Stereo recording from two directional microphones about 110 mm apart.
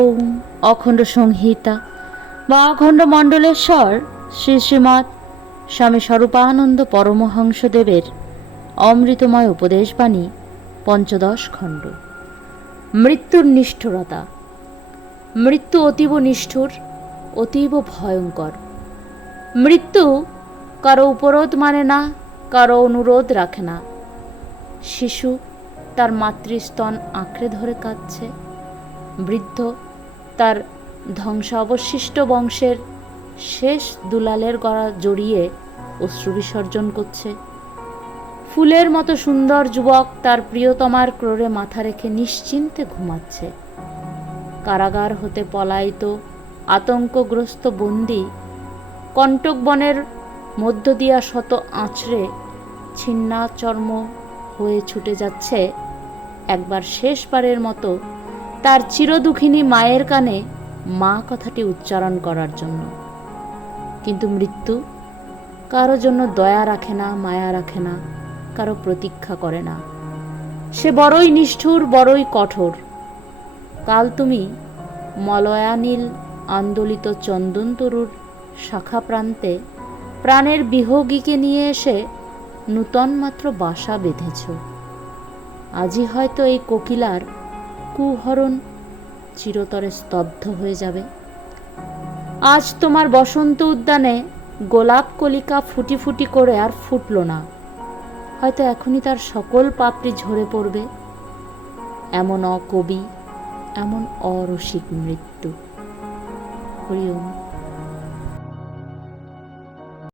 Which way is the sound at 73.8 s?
25° right (ahead or behind).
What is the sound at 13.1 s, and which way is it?
A woman's voice, 25° right (ahead or behind).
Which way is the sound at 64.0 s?
25° right (ahead or behind).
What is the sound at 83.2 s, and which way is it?
Speech, 25° right (ahead or behind).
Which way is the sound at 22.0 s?
10° right (ahead or behind).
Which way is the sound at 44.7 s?
20° right (ahead or behind).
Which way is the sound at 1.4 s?
55° right (ahead or behind).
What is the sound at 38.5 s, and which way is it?
A woman's voice, 20° right (ahead or behind).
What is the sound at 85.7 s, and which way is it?
Speech, 30° right (ahead or behind).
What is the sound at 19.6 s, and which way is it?
A woman's voice, 10° right (ahead or behind).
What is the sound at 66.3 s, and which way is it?
Speech, 30° right (ahead or behind).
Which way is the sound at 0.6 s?
45° right (ahead or behind).